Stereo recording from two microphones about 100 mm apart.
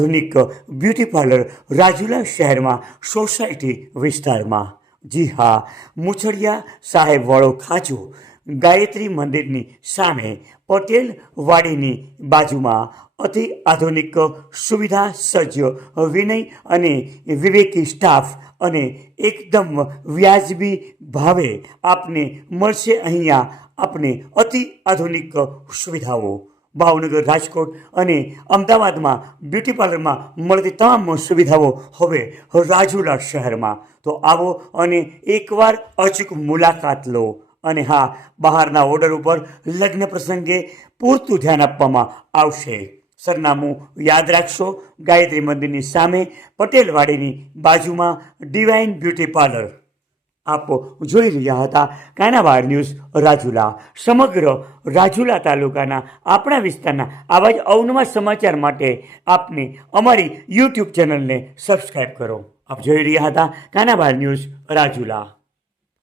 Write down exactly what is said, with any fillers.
આધુનિક beauty parlour Rajula શહેરમાં society વિસ્તારમાં. જી હા, મુછડિયા સાહેબવાળો ખાંચો ગાયત્રી મંદિરની સામે પટેલ વાડીની બાજુમાં અતિ આધુનિક સુવિધા સજ્જ વિનય અને વિવેકી સ્ટાફ અને એકદમ વ્યાજબી ભાવે આપને મળશે. અહીંયા આપને અતિ આધુનિક સુવિધાઓ ભાવનગર, રાજકોટ અને અમદાવાદમાં બ્યુટી પાર્લરમાં મળતી તમામ સુવિધાઓ હવે રાજુલા શહેરમાં. તો આવો અને એકવાર અચૂક મુલાકાત લો. અને હા, બહારના ઓર્ડર ઉપર લગ્ન પ્રસંગે પૂરતું ધ્યાન આપવામાં આવશે. સરનામું યાદ રાખશો, ગાયત્રી મંદિરની સામે પટેલવાડીની બાજુમાં ડિવાઇન બ્યુટી પાર્લર. આપ જોઈ રહ્યા હતા કાનાવાડ ન્યૂઝ રાજુલા. સમગ્ર રાજુલા તાલુકાના આપણા વિસ્તારના આવા જ અવનવા સમાચાર માટે આપને અમારી યુટ્યુબ ચેનલને સબસ્ક્રાઈબ કરો. આપ જોઈ રહ્યા હતા કાનાવાડ ન્યૂઝ રાજુલા.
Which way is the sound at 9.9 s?
55° right (ahead or behind).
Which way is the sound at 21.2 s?
60° right (ahead or behind).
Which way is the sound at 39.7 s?
50° right (ahead or behind).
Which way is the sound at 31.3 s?
50° right (ahead or behind).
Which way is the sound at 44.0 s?
55° right (ahead or behind).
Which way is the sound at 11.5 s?
40° right (ahead or behind).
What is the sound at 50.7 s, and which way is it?
A man's voice, 25° right (ahead or behind).